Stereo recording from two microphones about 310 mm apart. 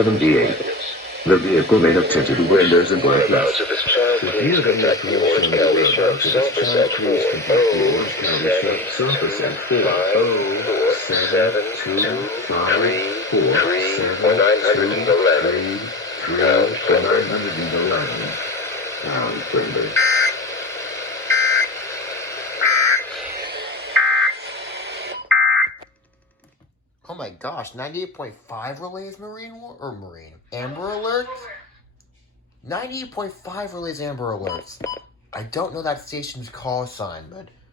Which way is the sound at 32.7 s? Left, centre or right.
Centre.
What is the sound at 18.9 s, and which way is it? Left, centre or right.
Buzzer, centre.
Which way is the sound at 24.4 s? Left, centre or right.
Right.